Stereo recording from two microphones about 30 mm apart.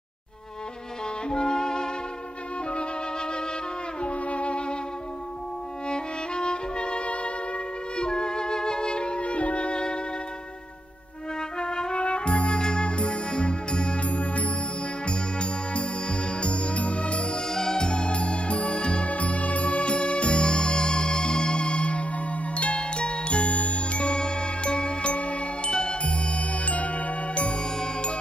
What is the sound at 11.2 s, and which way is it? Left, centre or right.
Music, left.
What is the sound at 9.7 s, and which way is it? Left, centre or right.
Music, left.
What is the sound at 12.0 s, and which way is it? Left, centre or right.
Music, left.